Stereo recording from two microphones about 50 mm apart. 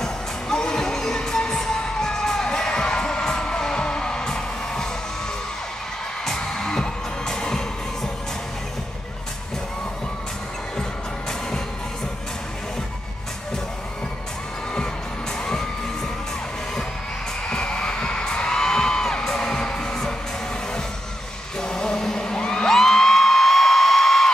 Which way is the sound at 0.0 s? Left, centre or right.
Centre.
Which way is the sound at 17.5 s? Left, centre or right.
Centre.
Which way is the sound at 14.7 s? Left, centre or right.
Centre.